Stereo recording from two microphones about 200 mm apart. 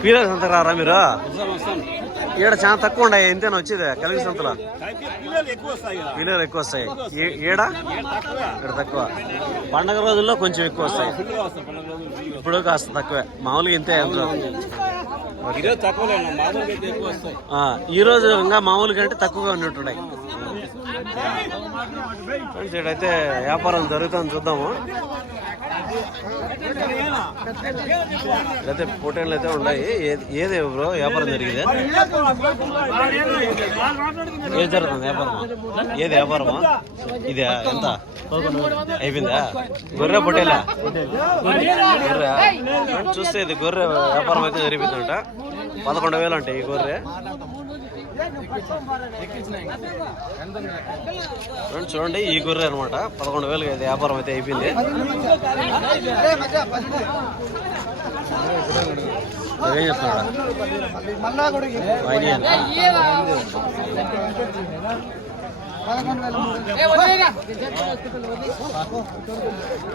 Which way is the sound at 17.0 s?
25° right (ahead or behind).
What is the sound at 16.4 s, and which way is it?
Speech, 50° right (ahead or behind).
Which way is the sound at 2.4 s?
20° right (ahead or behind).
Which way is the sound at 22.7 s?
5° right (ahead or behind).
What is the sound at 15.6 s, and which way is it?
Speech, 50° right (ahead or behind).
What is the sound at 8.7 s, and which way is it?
A man's voice, 20° right (ahead or behind).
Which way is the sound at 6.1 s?
15° right (ahead or behind).